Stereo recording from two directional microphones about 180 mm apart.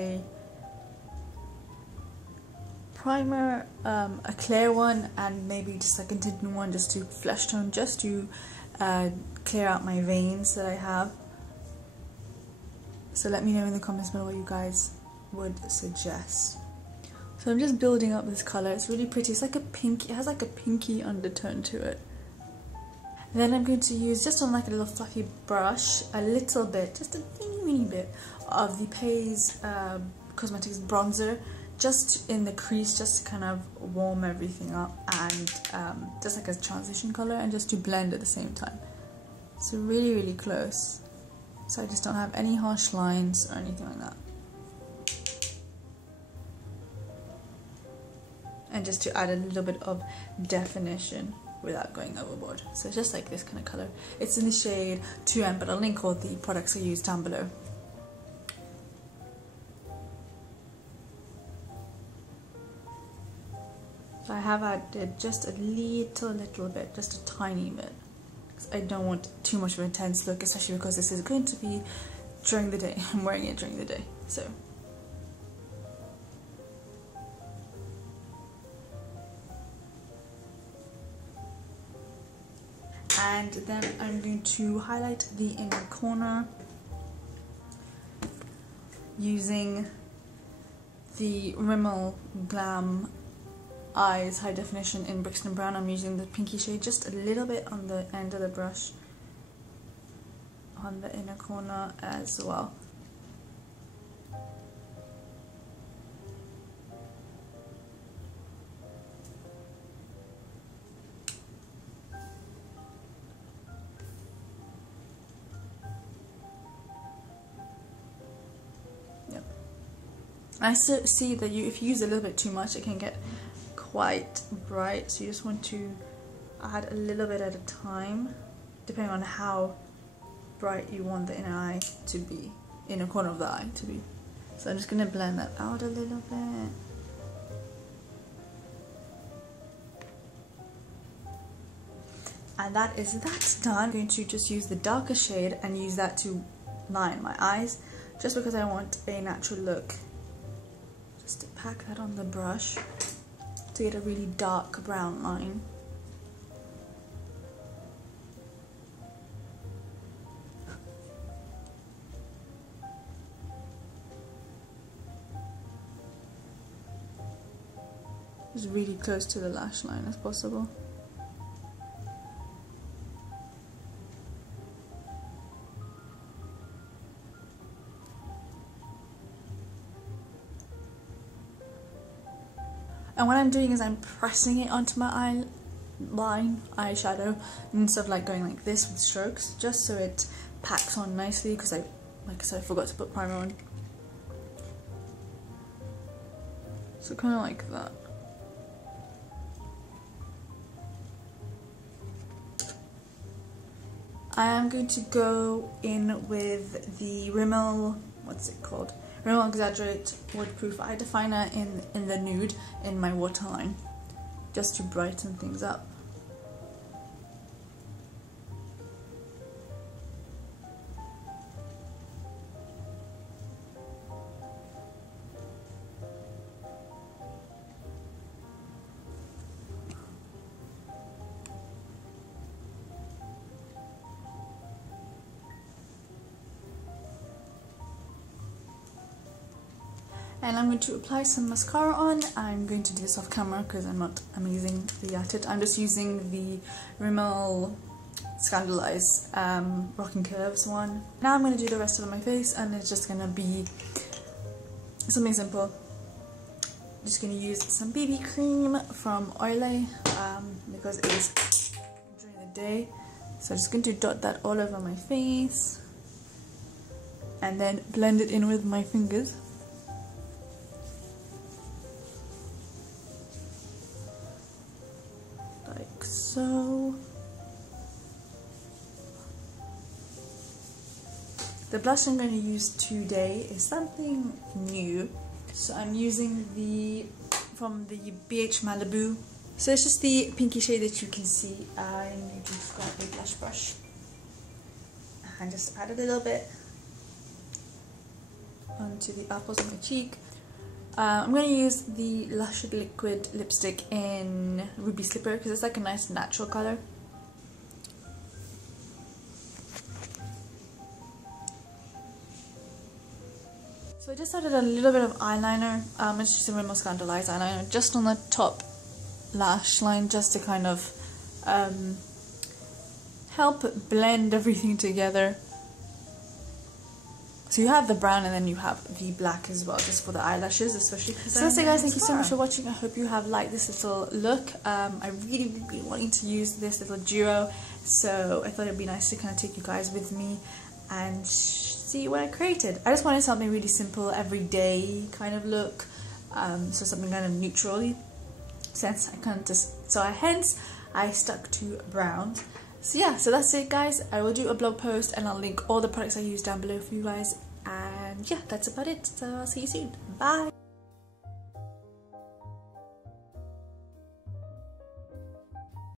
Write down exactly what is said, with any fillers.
primer, um, a clear one, and maybe just like a tinted one just to flesh tone, just to uh, clear out my veins that I have. So let me know in the comments below what you guys would suggest. So I'm just building up this colour. It's really pretty. It's like a pink, it has like a pinky undertone to it. Then I'm going to use, just on like a little fluffy brush, a little bit, just a teeny weeny bit of the Pace uh, Cosmetics bronzer, just in the crease, just to kind of warm everything up, and um, just like a transition colour, and just to blend at the same time. So really, really close. So I just don't have any harsh lines or anything like that. And just to add a little bit of definition without going overboard. So it's just like this kind of colour. It's in the shade two M, but I'll link all the products I use down below. So I have added just a little, little bit, just a tiny bit. Because I don't want too much of an intense look, especially because this is going to be during the day. I'm wearing it during the day, so. And then I'm going to highlight the inner corner using the Rimmel Glam Eyes High Definition in Brixton Brown. I'm using the pinky shade, just a little bit on the end of the brush on the inner corner as well. I see that you, if you use a little bit too much, it can get quite bright, so you just want to add a little bit at a time, depending on how bright you want the inner eye to be, inner corner of the eye to be. So I'm just going to blend that out a little bit. And that is that done. I'm going to just use the darker shade and use that to line my eyes, just because I want a natural look. Just to pack that on the brush to get a really dark brown line. Just really close to the lash line as possible. And what I'm doing is I'm pressing it onto my eye line, eyeshadow, instead of like going like this with strokes, just so it packs on nicely, because I, like I said, I forgot to put primer on. So kind of like that. I am going to go in with the Rimmel, what's it called? Rimmel Exaggerate Waterproof Eye Definer in, in the nude in my waterline, just to brighten things up. And I'm going to apply some mascara on. I'm going to do this off camera because I'm not amazingly at it. I'm just using the Rimmel Scandaleyes um, Rocking Curves one. Now I'm going to do the rest of my face, and it's just going to be something simple. I'm just going to use some B B cream from Olay um, because it is during the day. So I'm just going to dot that all over my face and then blend it in with my fingers. Like so. The blush I'm going to use today is something new. So I'm using the, from the B H Malibu. So it's just the pinky shade that you can see. I'm going to just grab a blush brush and just add a little bit onto the apples of my cheek. Uh, I'm going to use the Lush Liquid lipstick in Ruby Slipper because it's like a nice natural colour. So I just added a little bit of eyeliner. Um, it's just a Rimmel Scandaleyes eyeliner just on the top lash line, just to kind of um, help blend everything together. So you have the brown and then you have the black as well, just for the eyelashes especially. So that's it guys, thank you so much for watching. I hope you have liked this little look. Um, I really, really wanting to use this little duo, so I thought it'd be nice to kind of take you guys with me and see what I created. I just wanted something really simple, everyday kind of look, um, so something kind of neutral. Since I kind of just, so I hence I stuck to brown. So yeah, so that's it guys. I will do a blog post and I'll link all the products I use down below for you guys. And yeah, that's about it. So I'll see you soon. Bye.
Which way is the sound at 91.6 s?
5° right (ahead or behind).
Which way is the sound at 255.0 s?
10° right (ahead or behind).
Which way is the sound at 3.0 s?
Centre (ahead or behind).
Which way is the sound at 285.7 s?
30° right (ahead or behind).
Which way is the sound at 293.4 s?
30° right (ahead or behind).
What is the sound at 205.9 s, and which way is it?
Speech, 10° right (ahead or behind).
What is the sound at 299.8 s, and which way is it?
Speech, 20° right (ahead or behind).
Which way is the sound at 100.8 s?
10° right (ahead or behind).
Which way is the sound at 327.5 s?
15° right (ahead or behind).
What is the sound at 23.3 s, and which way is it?
A woman's voice, 15° right (ahead or behind).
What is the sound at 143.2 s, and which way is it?
Speech, 15° right (ahead or behind).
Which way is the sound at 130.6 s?
10° right (ahead or behind).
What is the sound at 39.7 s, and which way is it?
A woman's voice, 15° right (ahead or behind).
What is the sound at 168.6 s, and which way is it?
Speech, 20° right (ahead or behind).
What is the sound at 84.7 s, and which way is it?
A woman's voice, 15° right (ahead or behind).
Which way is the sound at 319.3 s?
15° right (ahead or behind).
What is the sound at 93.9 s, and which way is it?
A woman's voice, 15° right (ahead or behind).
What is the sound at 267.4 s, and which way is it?
Speech, 15° right (ahead or behind).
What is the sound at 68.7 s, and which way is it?
A woman's voice, centre (ahead or behind).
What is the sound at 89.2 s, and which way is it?
A woman's voice, 5° right (ahead or behind).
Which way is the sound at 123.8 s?
5° right (ahead or behind).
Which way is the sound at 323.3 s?
10° right (ahead or behind).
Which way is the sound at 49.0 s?
5° right (ahead or behind).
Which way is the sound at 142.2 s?
20° right (ahead or behind).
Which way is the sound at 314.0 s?
10° right (ahead or behind).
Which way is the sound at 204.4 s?
15° right (ahead or behind).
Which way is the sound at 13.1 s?
15° right (ahead or behind).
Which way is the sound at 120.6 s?
10° right (ahead or behind).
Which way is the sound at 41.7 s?
15° right (ahead or behind).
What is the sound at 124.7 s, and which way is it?
A woman's voice, 5° right (ahead or behind).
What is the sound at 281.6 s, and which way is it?
A woman's voice, 10° right (ahead or behind).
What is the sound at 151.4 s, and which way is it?
Speech, 15° right (ahead or behind).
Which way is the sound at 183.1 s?
15° right (ahead or behind).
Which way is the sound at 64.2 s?
10° right (ahead or behind).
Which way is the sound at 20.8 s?
5° right (ahead or behind).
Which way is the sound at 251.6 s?
10° right (ahead or behind).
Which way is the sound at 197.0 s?
10° right (ahead or behind).